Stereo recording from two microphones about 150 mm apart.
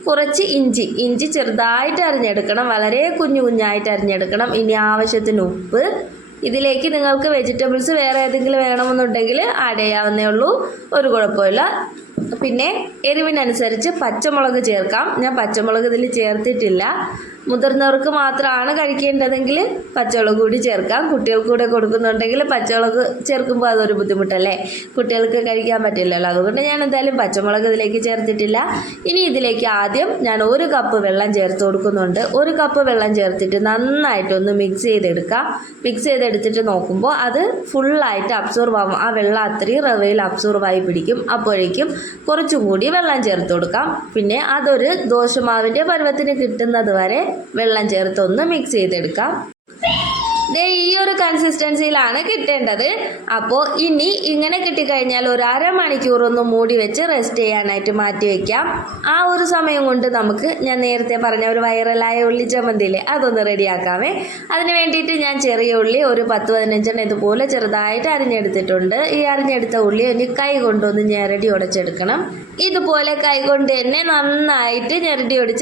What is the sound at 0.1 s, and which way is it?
A woman's voice, 20° right (ahead or behind).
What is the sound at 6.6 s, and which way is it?
A woman's voice, 20° right (ahead or behind).